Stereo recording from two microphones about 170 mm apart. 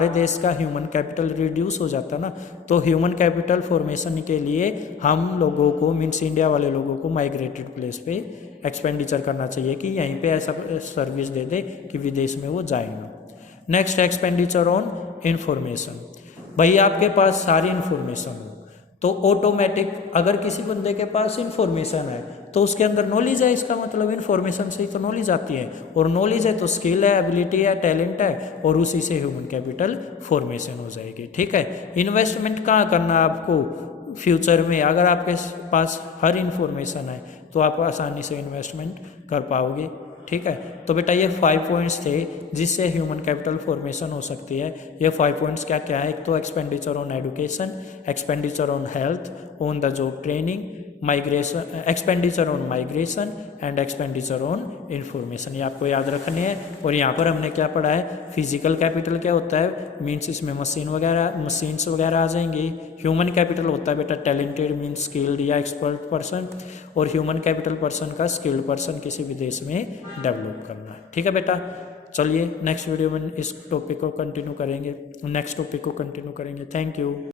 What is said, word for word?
देश का human capital reduce हो जाता ना, तो ह्यूमन कैपिटल फॉर्मेशन के लिए हम लोगों को मीन्स इंडिया वाले लोगों को माइग्रेटेड प्लेस पे एक्सपेंडिचर करना चाहिए कि यहीं पे ऐसा सर्विस दे दे कि विदेश में वो जाएगा। Next expenditure on information. भाई आपके पास सारी इन्फॉर्मेशन हो तो ऑटोमेटिक, अगर किसी बंदे के पास इन्फॉर्मेशन है तो उसके अंदर नॉलेज है, इसका मतलब इन्फॉर्मेशन से ही तो नॉलेज आती है, और नॉलेज है तो स्किल है, एबिलिटी है, टैलेंट है, और उसी से ह्यूमन कैपिटल फॉर्मेशन हो जाएगी। ठीक है, इन्वेस्टमेंट कहाँ करना है आपको फ्यूचर में, अगर आपके पास हर इन्फॉर्मेशन है तो आप आसानी से इन्वेस्टमेंट कर पाओगे। ठीक है, तो बेटा ये फाइव पॉइंट्स थे जिससे ह्यूमन कैपिटल फॉर्मेशन हो सकती है। ये फाइव पॉइंट्स क्या क्या है, एक तो expenditure on education, expenditure on health, on the job training, migration, expenditure on migration and expenditure on information. ये आपको याद रखनी है। और यहाँ पर हमने क्या पढ़ा है, फिजिकल कैपिटल क्या होता है, मीन्स इसमें मशीन वगैरह मशीन्स वगैरह आ जाएंगी। ह्यूमन कैपिटल होता है बेटा टैलेंटेड मीन्स स्किल्ड या एक्सपर्ट पर्सन, और ह्यूमन कैपिटल पर्सन का स्किल्ड पर्सन किसी भी देश में डेवलप करना है। ठीक है बेटा, चलिए नेक्स्ट वीडियो में इस टॉपिक को कंटिन्यू करेंगे नेक्स्ट टॉपिक को कंटिन्यू करेंगे। Thank you.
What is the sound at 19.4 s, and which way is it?
A man's voice, 40° left (ahead or behind).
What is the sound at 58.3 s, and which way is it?
A man's voice, 45° left (ahead or behind).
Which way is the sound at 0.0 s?
45° left (ahead or behind).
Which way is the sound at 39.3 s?
45° left (ahead or behind).